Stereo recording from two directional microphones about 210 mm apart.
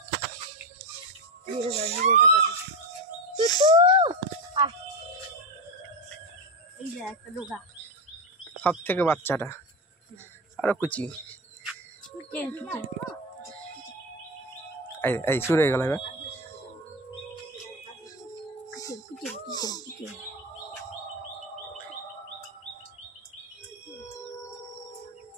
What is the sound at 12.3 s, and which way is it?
Speech, 5° left (ahead or behind).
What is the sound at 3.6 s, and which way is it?
Speech, 25° right (ahead or behind).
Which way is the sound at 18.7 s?
15° left (ahead or behind).